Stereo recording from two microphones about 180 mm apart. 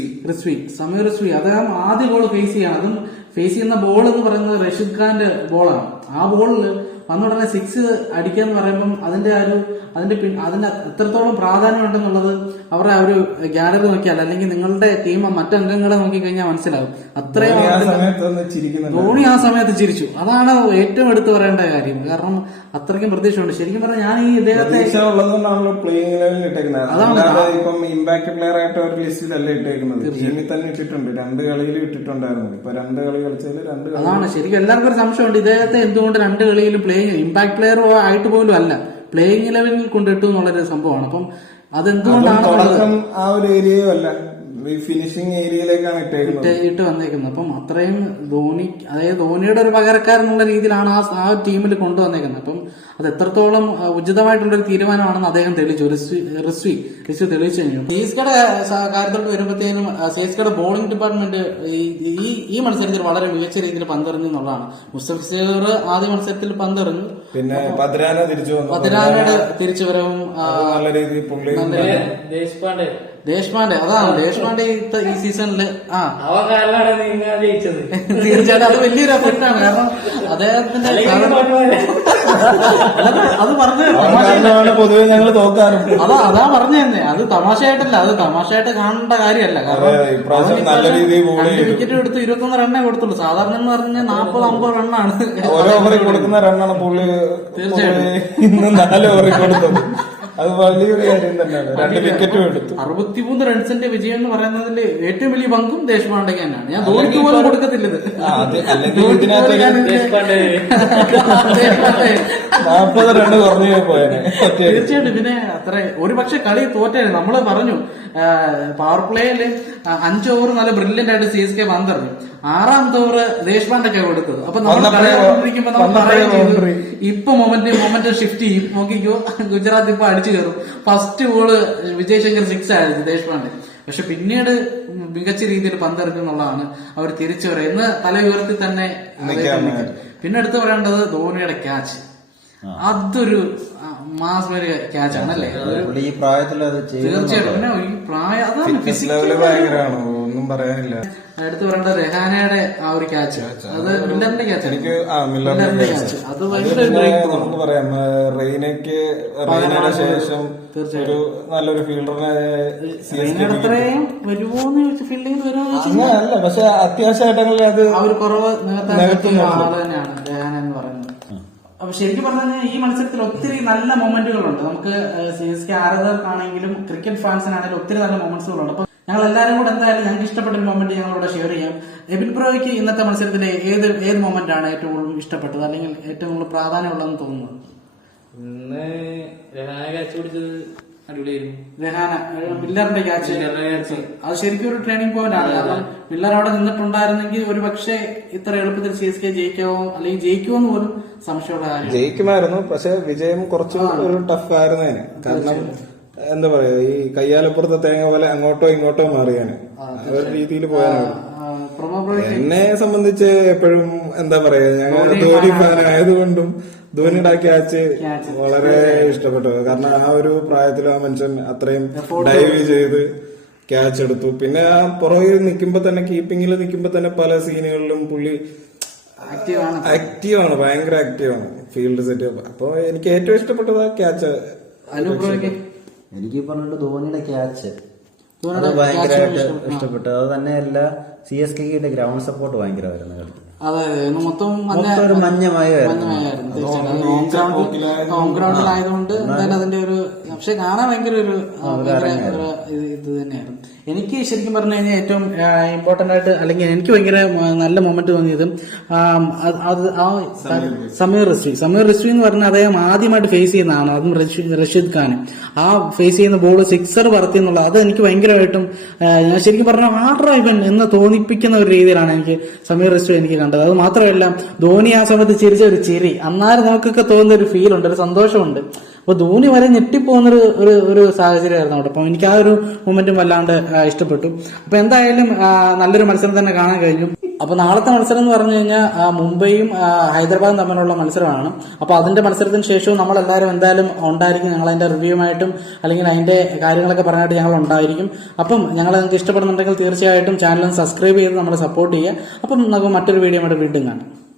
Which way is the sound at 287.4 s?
30° right (ahead or behind).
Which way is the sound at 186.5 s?
50° right (ahead or behind).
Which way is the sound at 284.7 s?
45° right (ahead or behind).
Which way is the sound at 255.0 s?
75° right (ahead or behind).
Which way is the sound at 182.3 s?
55° right (ahead or behind).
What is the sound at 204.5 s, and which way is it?
A man's voice, 55° right (ahead or behind).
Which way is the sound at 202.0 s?
15° right (ahead or behind).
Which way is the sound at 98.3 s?
40° right (ahead or behind).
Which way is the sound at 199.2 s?
35° left (ahead or behind).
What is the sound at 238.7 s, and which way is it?
A man's voice, 60° right (ahead or behind).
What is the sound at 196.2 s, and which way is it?
Speech, 35° left (ahead or behind).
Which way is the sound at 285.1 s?
60° right (ahead or behind).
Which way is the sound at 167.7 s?
55° right (ahead or behind).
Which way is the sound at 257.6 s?
45° right (ahead or behind).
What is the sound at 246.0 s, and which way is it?
Speech, 30° right (ahead or behind).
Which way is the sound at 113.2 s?
35° right (ahead or behind).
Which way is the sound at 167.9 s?
20° right (ahead or behind).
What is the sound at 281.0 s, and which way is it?
A man's voice, 40° right (ahead or behind).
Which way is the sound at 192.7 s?
30° left (ahead or behind).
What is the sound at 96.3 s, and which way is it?
A man's voice, 35° right (ahead or behind).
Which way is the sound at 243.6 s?
35° right (ahead or behind).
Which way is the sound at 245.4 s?
60° right (ahead or behind).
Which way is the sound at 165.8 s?
25° right (ahead or behind).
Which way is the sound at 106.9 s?
35° right (ahead or behind).